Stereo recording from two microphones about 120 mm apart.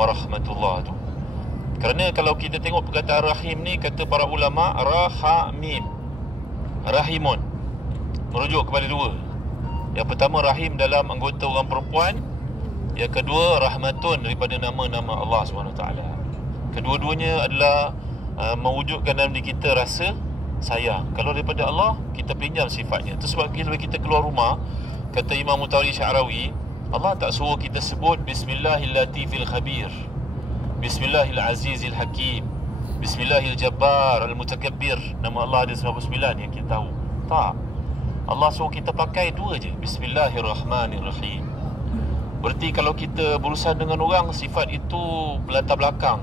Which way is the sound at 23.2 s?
90° right.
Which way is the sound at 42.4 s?
70° right (ahead or behind).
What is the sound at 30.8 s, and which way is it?
Speech, 75° right (ahead or behind).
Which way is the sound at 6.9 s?
90° right.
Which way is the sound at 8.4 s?
85° right.